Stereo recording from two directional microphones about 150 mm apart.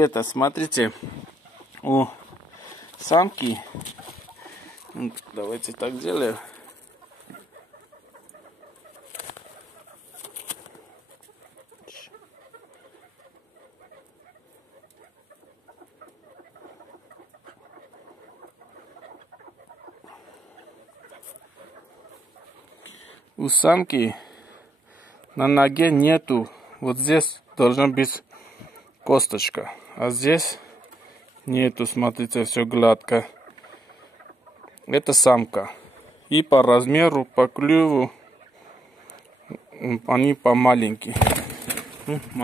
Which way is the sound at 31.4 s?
20° left (ahead or behind).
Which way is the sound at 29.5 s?
5° right (ahead or behind).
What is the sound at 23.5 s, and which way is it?
Speech, 10° right (ahead or behind).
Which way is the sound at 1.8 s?
15° left (ahead or behind).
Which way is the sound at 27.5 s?
Centre (ahead or behind).